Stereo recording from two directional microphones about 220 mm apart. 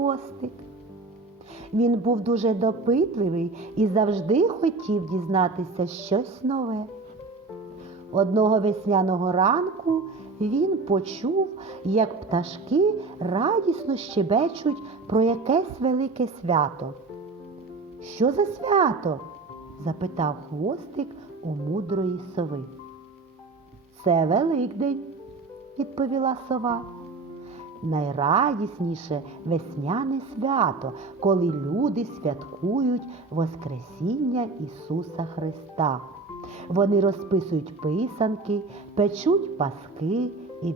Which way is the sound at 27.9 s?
25° right (ahead or behind).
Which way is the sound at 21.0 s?
30° right (ahead or behind).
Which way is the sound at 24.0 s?
30° right (ahead or behind).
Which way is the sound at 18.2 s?
30° right (ahead or behind).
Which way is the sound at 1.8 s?
30° right (ahead or behind).